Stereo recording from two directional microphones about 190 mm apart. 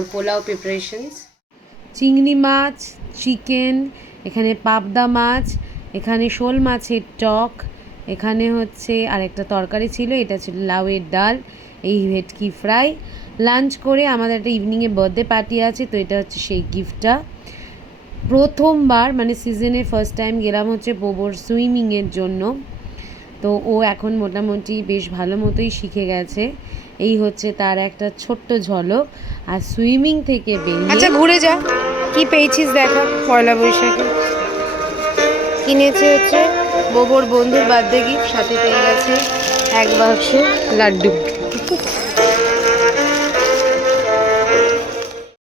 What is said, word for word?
Pulao preparations. চিংড়ি মাছ, chicken, এখানে পাবদা মাছ, এখানে শোল মাছের টক, এখানে হচ্ছে আরেকটা তরকারি ছিল, এটা ছিল লাউয়ের ডাল, এই ভেটকি ফ্রাই। লাঞ্চ করে আমাদের একটা ইভিনিংয়ে বার্থডে পার্টি আছে, তো এটা হচ্ছে সেই গিফটটা। প্রথমবার মানে সিজনে ফার্স্ট টাইম গেলাম হচ্ছে বোবোর সুইমিংয়ের জন্য, তো ও এখন মোটামুটি বেশ ভালো মতোই শিখে গেছে। এই হচ্ছে তার একটা ছোট্ট ঝলক। আর সুইমিং থেকে বেরিয়ে আচ্ছা ঘুরে যা, কি পেয়েছিস দেখা। পয়লা বৈশাখে কিনেছে হচ্ছে বোবোর বন্ধুর বার্থডে গিফট, সাথে পেয়ে গেছে এক বাক্স লাড্ডু।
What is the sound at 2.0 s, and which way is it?
Speech, 15° right (ahead or behind).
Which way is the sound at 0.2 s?
5° right (ahead or behind).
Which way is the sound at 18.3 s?
15° right (ahead or behind).